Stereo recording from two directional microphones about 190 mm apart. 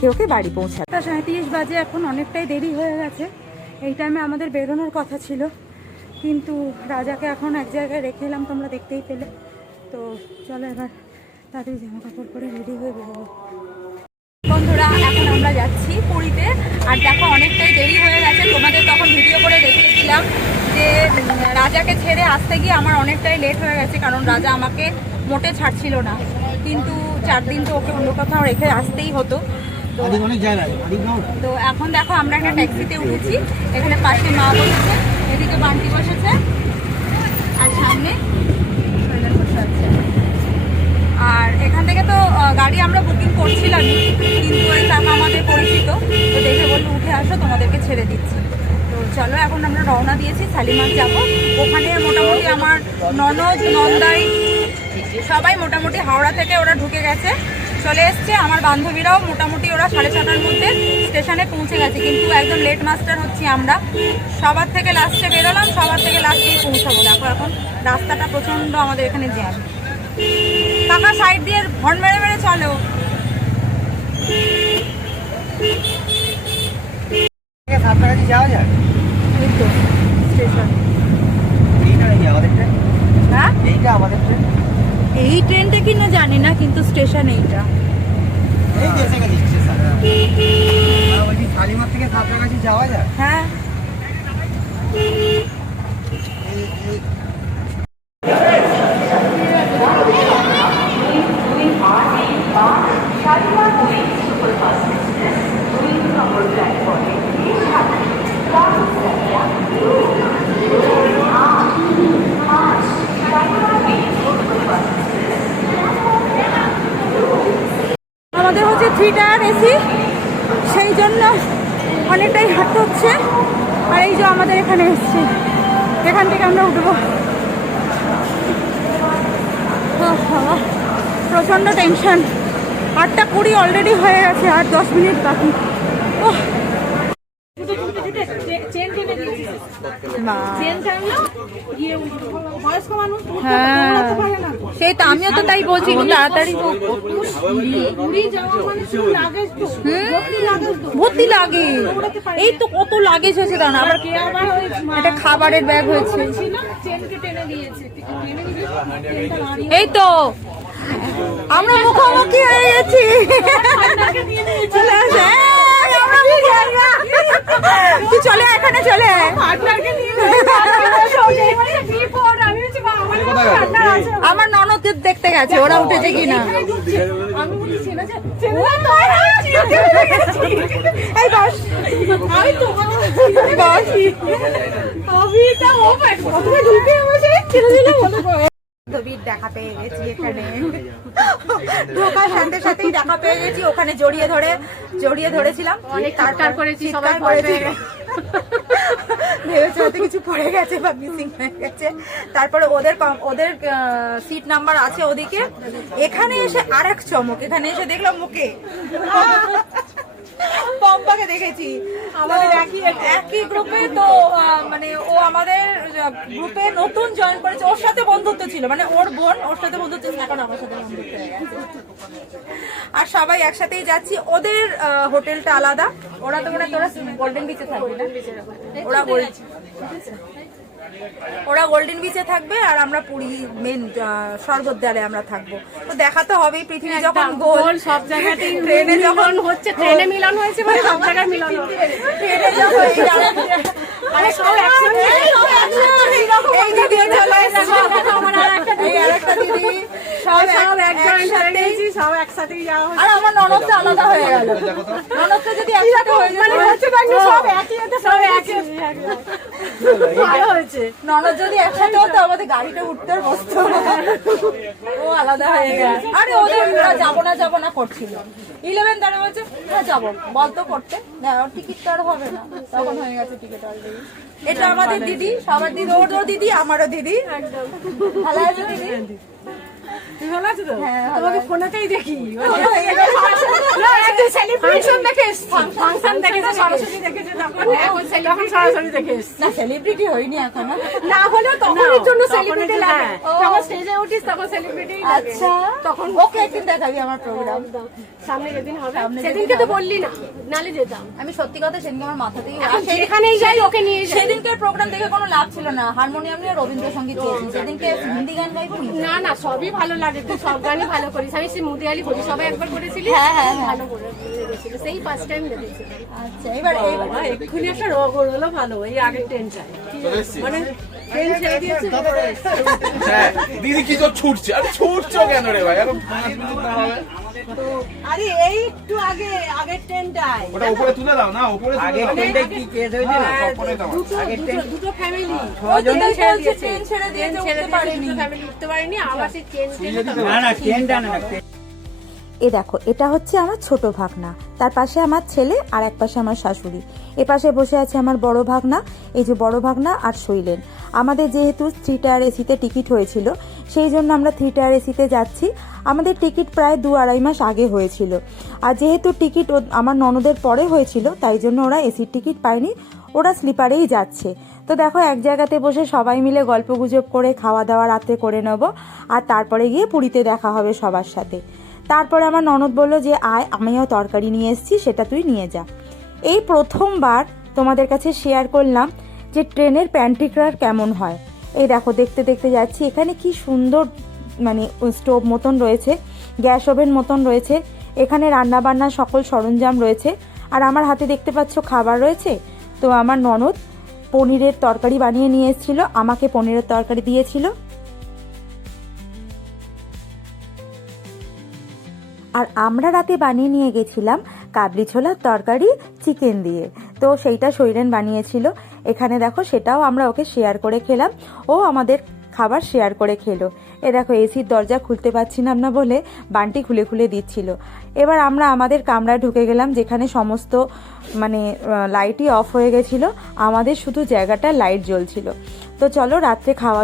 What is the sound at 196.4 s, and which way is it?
A woman's voice, 5° right (ahead or behind).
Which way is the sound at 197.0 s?
20° right (ahead or behind).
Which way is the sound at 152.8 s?
35° right (ahead or behind).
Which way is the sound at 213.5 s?
25° right (ahead or behind).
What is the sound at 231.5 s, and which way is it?
A woman's voice, 20° right (ahead or behind).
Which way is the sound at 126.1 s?
Centre (ahead or behind).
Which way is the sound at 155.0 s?
15° right (ahead or behind).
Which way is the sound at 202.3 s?
20° right (ahead or behind).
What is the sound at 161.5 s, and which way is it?
Speech, 15° left (ahead or behind).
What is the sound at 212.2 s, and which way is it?
A woman's voice, 15° right (ahead or behind).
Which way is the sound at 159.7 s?
Centre (ahead or behind).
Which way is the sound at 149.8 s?
15° right (ahead or behind).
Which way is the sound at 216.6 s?
25° right (ahead or behind).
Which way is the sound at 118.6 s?
5° right (ahead or behind).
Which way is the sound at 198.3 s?
Centre (ahead or behind).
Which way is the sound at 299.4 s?
10° right (ahead or behind).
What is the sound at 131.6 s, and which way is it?
Speech, 5° right (ahead or behind).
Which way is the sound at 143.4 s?
10° right (ahead or behind).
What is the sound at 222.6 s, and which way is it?
A woman's voice, 25° right (ahead or behind).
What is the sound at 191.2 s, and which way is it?
A woman's voice, 20° right (ahead or behind).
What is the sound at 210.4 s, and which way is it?
Speech, 30° right (ahead or behind).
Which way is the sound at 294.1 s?
10° right (ahead or behind).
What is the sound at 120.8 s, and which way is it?
Speech, 20° right (ahead or behind).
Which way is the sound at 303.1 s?
5° right (ahead or behind).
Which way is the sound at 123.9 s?
10° right (ahead or behind).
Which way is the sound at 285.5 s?
10° right (ahead or behind).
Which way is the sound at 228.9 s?
20° right (ahead or behind).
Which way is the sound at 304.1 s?
25° right (ahead or behind).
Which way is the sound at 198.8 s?
20° right (ahead or behind).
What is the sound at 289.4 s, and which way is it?
A woman's voice, 25° right (ahead or behind).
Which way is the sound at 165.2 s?
25° right (ahead or behind).